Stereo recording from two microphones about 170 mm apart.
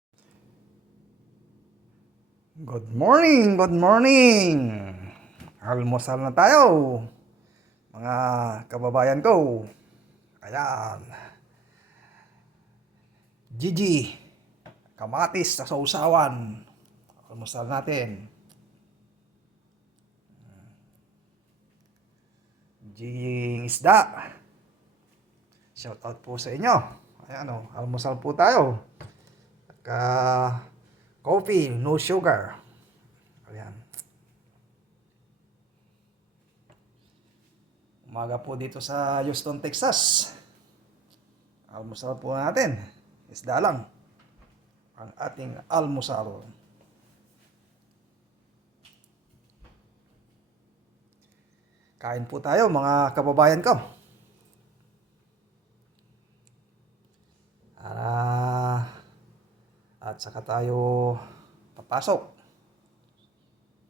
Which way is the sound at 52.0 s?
20° right (ahead or behind).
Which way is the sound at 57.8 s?
25° right (ahead or behind).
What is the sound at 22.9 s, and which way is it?
Speech, 15° right (ahead or behind).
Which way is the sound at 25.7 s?
15° right (ahead or behind).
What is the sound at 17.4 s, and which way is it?
Speech, 25° right (ahead or behind).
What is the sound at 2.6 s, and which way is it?
Speech, 5° right (ahead or behind).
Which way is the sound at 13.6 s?
15° right (ahead or behind).